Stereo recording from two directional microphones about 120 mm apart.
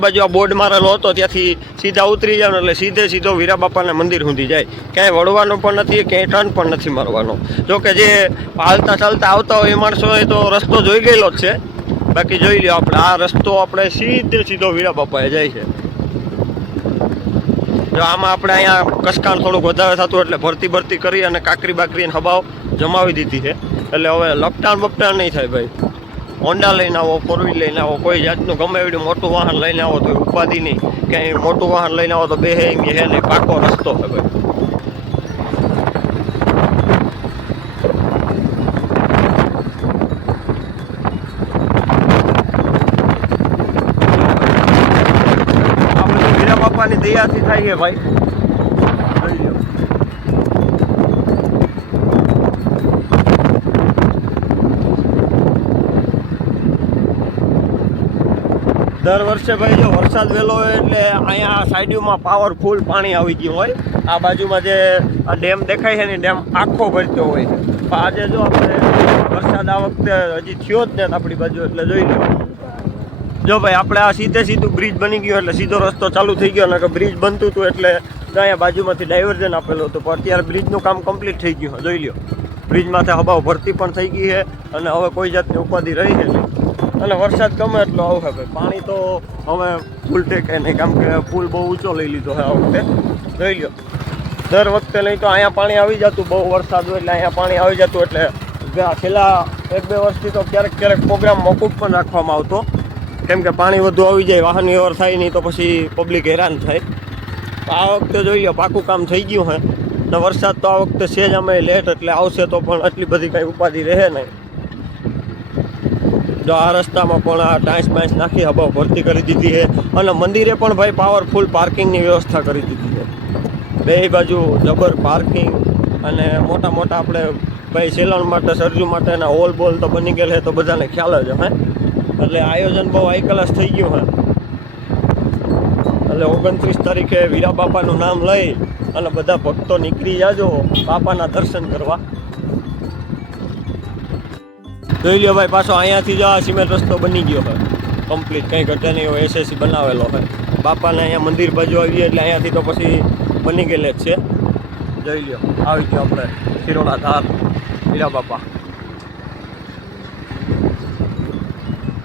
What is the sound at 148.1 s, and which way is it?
Speech, 70° right (ahead or behind).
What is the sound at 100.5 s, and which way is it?
Speech, 15° left (ahead or behind).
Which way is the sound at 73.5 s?
10° left (ahead or behind).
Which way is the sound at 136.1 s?
50° right (ahead or behind).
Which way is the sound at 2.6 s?
50° right (ahead or behind).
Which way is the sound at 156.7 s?
20° right (ahead or behind).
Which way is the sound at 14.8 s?
45° right (ahead or behind).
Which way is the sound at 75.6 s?
5° left (ahead or behind).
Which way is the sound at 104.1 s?
60° right (ahead or behind).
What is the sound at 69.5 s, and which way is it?
Speech, 5° left (ahead or behind).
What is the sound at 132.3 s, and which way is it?
Speech, 75° right (ahead or behind).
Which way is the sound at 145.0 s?
45° right (ahead or behind).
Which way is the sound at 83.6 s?
25° left (ahead or behind).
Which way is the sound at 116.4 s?
55° right (ahead or behind).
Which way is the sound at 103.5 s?
35° right (ahead or behind).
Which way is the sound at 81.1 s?
15° left (ahead or behind).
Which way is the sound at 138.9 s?
50° right (ahead or behind).